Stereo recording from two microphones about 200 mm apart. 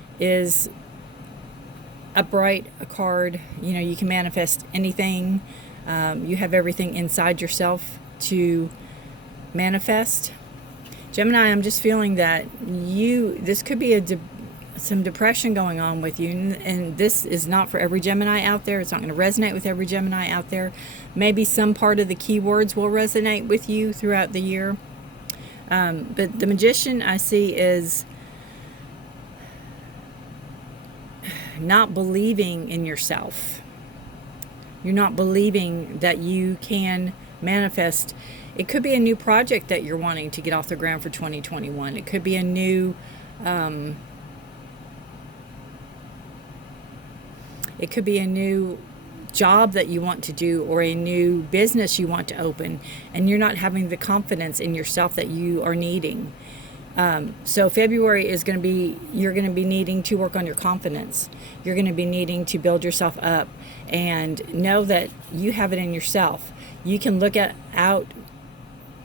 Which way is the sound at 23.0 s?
40° right (ahead or behind).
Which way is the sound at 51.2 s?
45° right (ahead or behind).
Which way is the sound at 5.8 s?
40° right (ahead or behind).